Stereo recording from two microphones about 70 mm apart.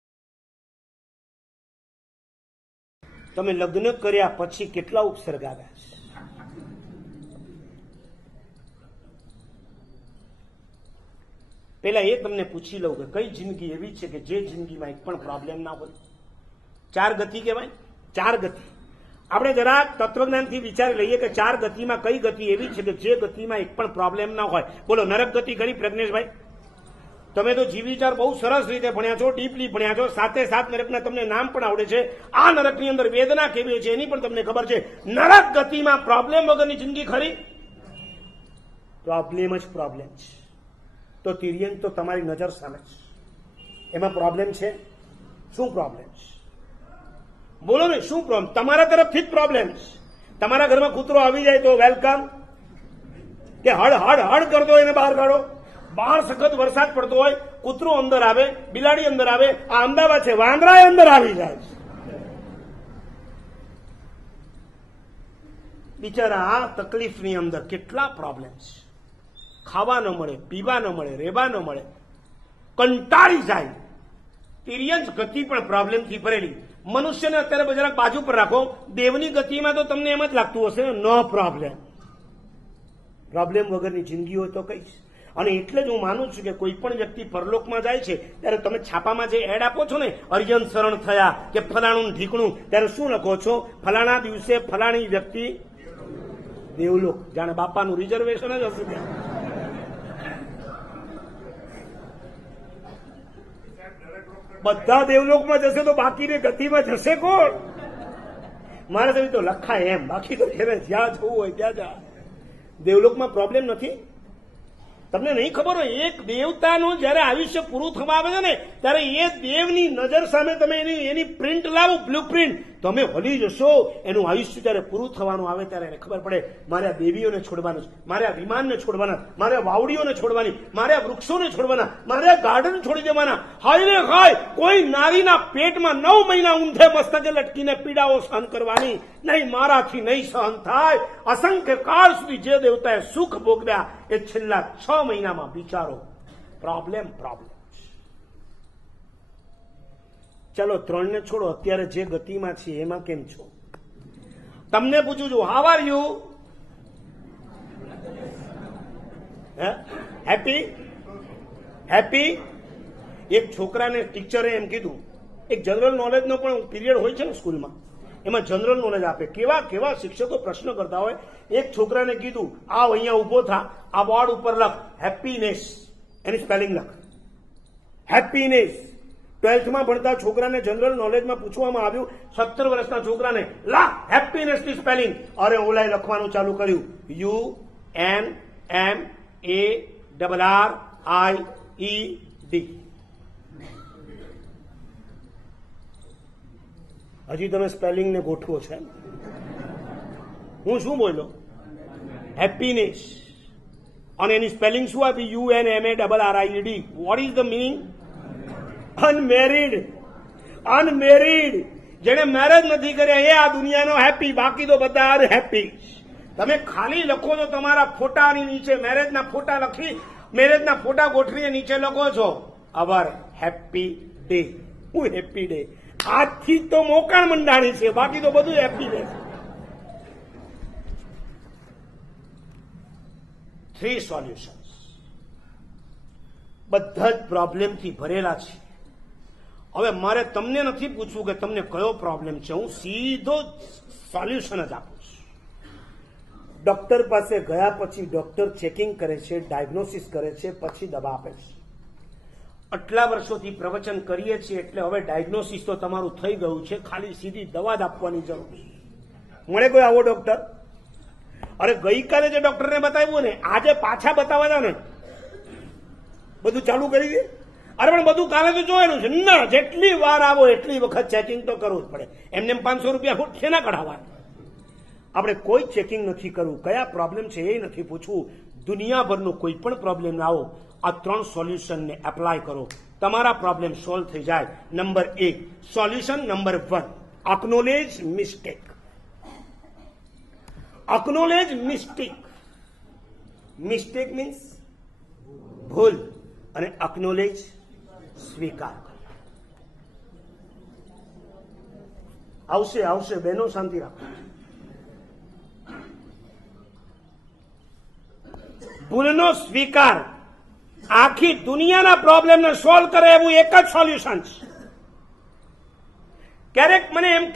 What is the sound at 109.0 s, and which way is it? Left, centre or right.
Speech, centre.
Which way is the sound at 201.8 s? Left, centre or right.
Centre.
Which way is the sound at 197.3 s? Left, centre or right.
Centre.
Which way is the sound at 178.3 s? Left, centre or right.
Left.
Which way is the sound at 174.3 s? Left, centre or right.
Centre.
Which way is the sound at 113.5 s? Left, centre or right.
Left.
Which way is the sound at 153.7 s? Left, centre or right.
Left.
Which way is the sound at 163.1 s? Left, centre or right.
Centre.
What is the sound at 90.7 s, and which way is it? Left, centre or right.
A man's voice, centre.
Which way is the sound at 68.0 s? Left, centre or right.
Centre.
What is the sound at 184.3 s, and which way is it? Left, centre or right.
A man's voice, left.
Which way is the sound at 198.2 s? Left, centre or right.
Centre.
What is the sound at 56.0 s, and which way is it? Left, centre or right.
A man's voice, left.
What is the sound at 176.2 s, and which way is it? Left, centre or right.
Speech, left.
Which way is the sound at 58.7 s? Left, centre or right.
Left.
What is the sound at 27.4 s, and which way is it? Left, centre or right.
Speech, centre.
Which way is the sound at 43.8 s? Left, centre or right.
Left.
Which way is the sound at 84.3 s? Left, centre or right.
Left.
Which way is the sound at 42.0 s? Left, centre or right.
Centre.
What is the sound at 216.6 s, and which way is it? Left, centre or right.
A man's voice, centre.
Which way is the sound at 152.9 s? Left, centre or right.
Left.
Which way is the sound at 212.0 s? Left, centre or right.
Centre.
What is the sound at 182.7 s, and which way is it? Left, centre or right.
A man's voice, centre.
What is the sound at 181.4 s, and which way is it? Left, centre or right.
A woman's voice, left.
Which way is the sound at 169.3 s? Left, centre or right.
Centre.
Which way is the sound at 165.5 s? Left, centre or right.
Left.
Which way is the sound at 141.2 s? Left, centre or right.
Centre.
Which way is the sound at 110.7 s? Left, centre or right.
Centre.